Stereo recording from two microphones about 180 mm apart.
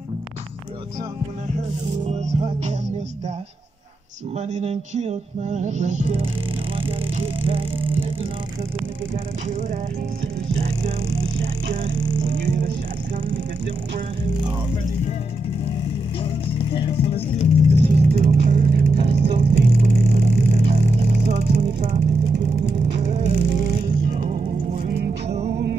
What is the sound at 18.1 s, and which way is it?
Music, 40° right (ahead or behind).